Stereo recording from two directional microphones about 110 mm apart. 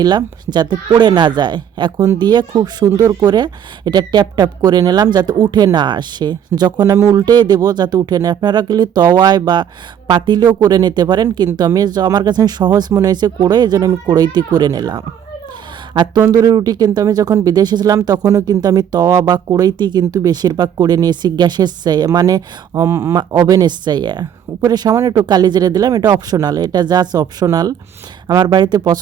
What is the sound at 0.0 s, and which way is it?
Speech, 40° right (ahead or behind).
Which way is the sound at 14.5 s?
40° right (ahead or behind).